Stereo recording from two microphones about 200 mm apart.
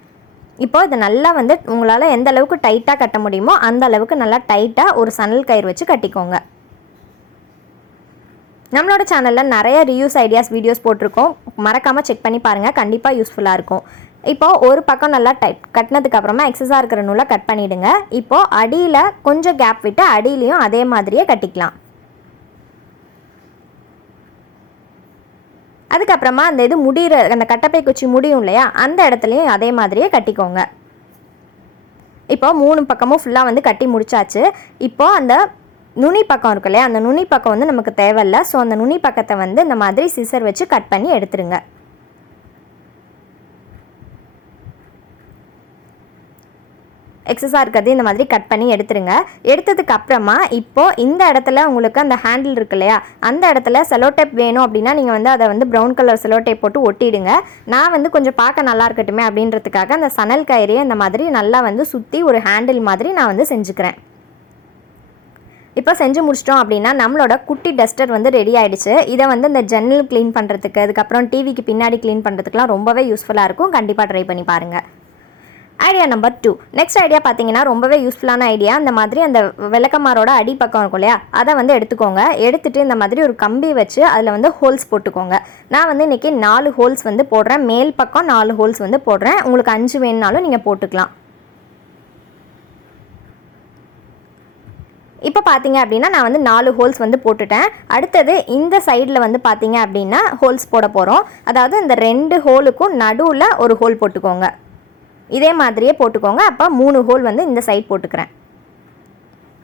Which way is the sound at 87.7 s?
20° left (ahead or behind).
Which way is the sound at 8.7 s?
20° left (ahead or behind).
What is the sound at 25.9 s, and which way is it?
A woman's voice, 25° left (ahead or behind).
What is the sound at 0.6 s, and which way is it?
A woman's voice, 25° left (ahead or behind).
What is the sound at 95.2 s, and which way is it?
Speech, 25° left (ahead or behind).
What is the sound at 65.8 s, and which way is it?
A woman's voice, 25° left (ahead or behind).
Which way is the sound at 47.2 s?
25° left (ahead or behind).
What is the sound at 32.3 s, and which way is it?
A woman's voice, 20° left (ahead or behind).